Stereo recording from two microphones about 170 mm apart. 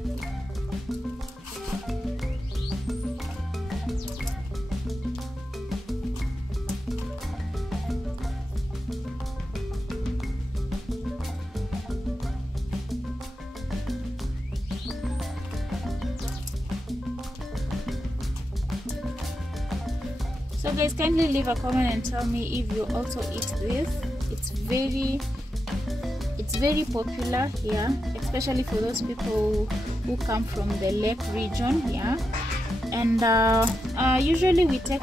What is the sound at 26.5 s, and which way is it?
Speech, 20° right (ahead or behind).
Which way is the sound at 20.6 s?
15° right (ahead or behind).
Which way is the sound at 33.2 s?
20° right (ahead or behind).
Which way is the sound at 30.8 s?
20° right (ahead or behind).